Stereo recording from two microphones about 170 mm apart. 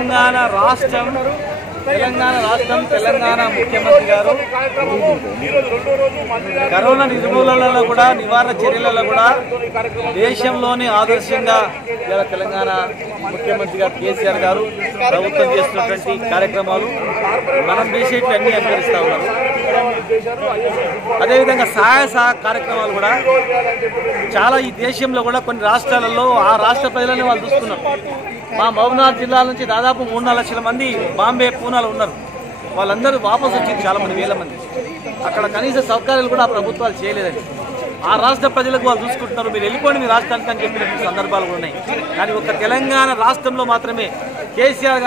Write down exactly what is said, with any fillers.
తెలంగాణ రాష్ట్రం తెలంగాణ రాష్ట్రం తెలంగాణ ముఖ్యమంత్రి గారు కరోనా నిర్మూలనలో కూడా నివారణ చర్యలలో కూడా దేశంలోని ఆదర్శంగా ఇలా తెలంగాణ ముఖ్యమంత్రి గారు కేసీఆర్ గారు ప్రభుత్వం చేస్తున్నటువంటి కార్యక్రమాలు మనం చేసేట్లు అన్ని అనుసరిస్తూ ఉన్నారు. అదేవిధంగా సహాయ సహ కార్యక్రమాలు కూడా చాలా ఈ దేశంలో కూడా కొన్ని రాష్ట్రాలలో ఆ రాష్ట్ర ప్రజలని వాళ్ళు చూస్తున్నారు. మా మహబూబ్నగర్ జిల్లా నుంచి దాదాపు మూడు నాలుగు లక్షల మంది బాంబే పూనాలో ఉన్నారు. వాళ్ళందరూ వాపసు వచ్చింది చాలా మంది వేల మంది. అక్కడ కనీస సౌకర్యాలు కూడా ప్రభుత్వాలు చేయలేదండి. ఆ రాష్ట్ర ప్రజలకు వాళ్ళు చూసుకుంటున్నారు, మీరు వెళ్ళిపోండి మీ రాష్ట్రానికి అని చెప్పిన సందర్భాలు కూడా ఉన్నాయి. కానీ ఒక తెలంగాణ రాష్ట్రంలో మాత్రమే కేసీఆర్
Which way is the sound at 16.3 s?
Centre (ahead or behind).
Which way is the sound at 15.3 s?
30° right (ahead or behind).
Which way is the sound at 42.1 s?
Centre (ahead or behind).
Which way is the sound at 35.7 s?
5° right (ahead or behind).